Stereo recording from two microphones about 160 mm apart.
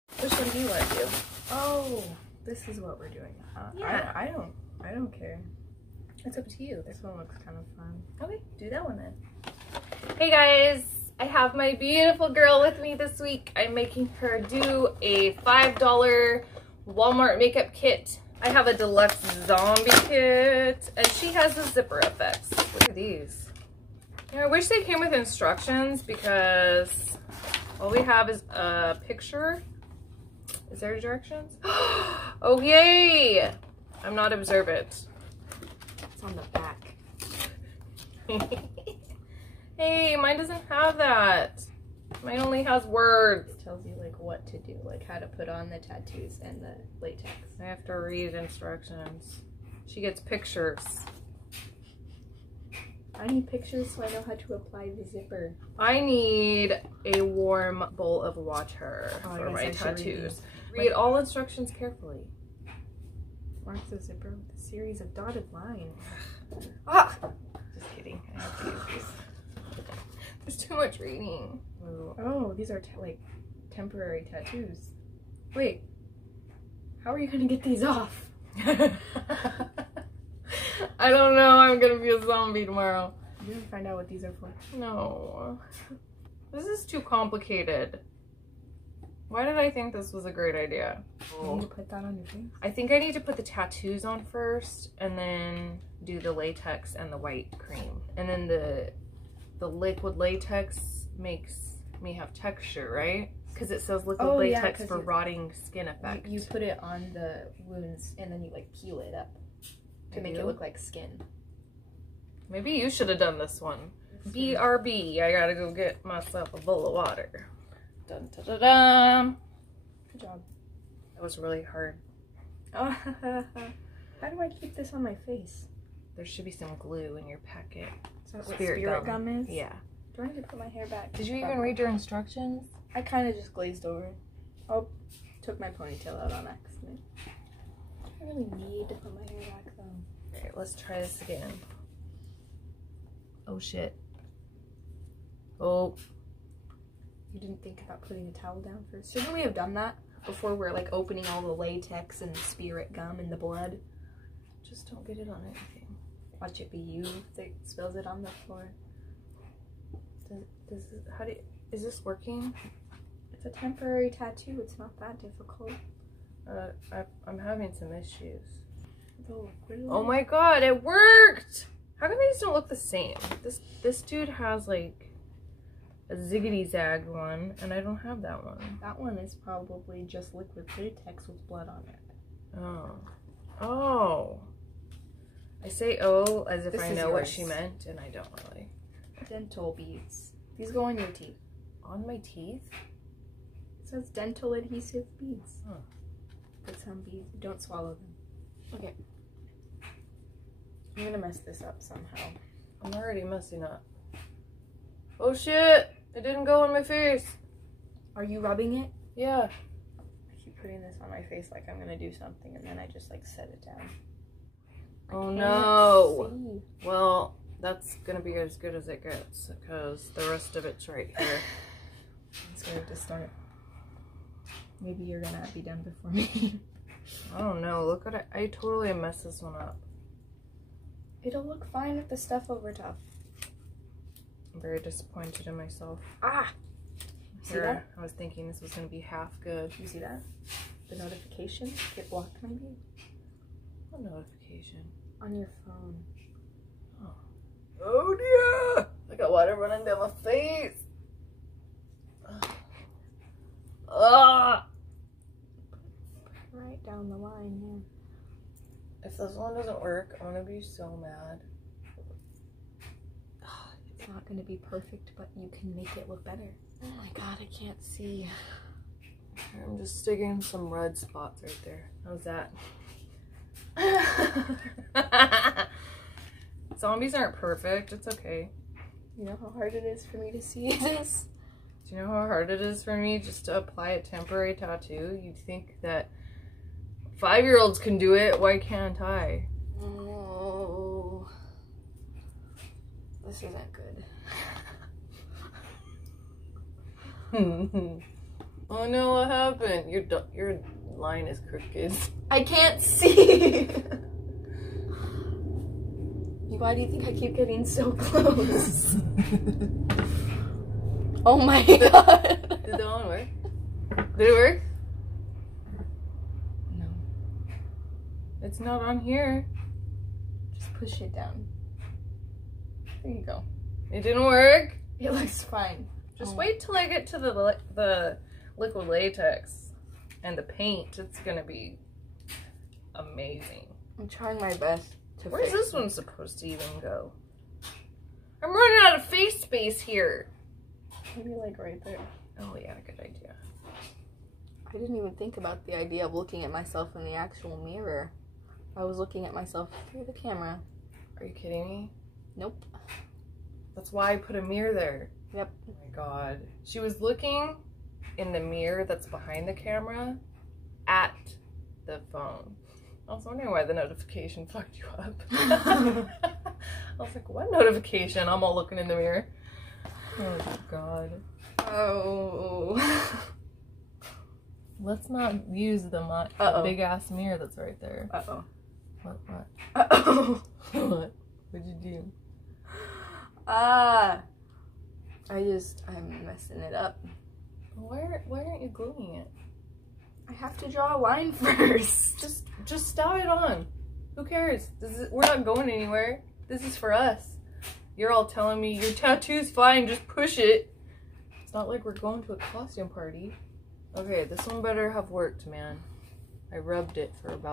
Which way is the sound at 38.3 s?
15° left (ahead or behind).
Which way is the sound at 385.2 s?
20° right (ahead or behind).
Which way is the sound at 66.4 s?
20° right (ahead or behind).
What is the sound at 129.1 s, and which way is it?
A woman's voice, 20° right (ahead or behind).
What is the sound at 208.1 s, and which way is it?
Speech, 20° right (ahead or behind).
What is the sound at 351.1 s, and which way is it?
A woman's voice, 20° left (ahead or behind).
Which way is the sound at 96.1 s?
10° left (ahead or behind).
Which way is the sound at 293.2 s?
25° right (ahead or behind).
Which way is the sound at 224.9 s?
20° right (ahead or behind).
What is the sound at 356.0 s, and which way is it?
A woman's voice, 25° left (ahead or behind).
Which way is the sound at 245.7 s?
20° right (ahead or behind).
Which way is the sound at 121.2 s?
25° left (ahead or behind).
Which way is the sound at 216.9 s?
15° left (ahead or behind).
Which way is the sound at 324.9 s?
20° right (ahead or behind).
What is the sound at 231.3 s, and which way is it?
Speech, 20° right (ahead or behind).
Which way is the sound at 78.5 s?
15° left (ahead or behind).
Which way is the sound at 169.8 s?
5° left (ahead or behind).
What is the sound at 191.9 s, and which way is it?
Speech, 15° left (ahead or behind).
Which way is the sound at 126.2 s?
5° left (ahead or behind).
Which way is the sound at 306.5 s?
30° right (ahead or behind).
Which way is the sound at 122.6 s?
15° right (ahead or behind).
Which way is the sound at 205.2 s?
15° left (ahead or behind).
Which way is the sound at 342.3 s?
10° left (ahead or behind).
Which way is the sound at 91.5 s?
15° right (ahead or behind).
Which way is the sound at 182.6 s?
10° left (ahead or behind).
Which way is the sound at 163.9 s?
15° right (ahead or behind).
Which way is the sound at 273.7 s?
15° right (ahead or behind).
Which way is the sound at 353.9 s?
20° left (ahead or behind).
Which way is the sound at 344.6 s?
25° right (ahead or behind).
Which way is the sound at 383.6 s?
15° right (ahead or behind).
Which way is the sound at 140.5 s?
15° left (ahead or behind).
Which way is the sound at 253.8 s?
25° left (ahead or behind).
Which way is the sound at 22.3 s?
20° right (ahead or behind).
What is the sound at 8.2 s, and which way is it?
Speech, 10° left (ahead or behind).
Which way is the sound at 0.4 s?
10° left (ahead or behind).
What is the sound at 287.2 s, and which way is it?
Speech, 5° left (ahead or behind).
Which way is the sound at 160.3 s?
15° left (ahead or behind).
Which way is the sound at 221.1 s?
20° right (ahead or behind).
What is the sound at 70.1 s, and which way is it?
Speech, 15° left (ahead or behind).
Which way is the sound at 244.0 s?
20° left (ahead or behind).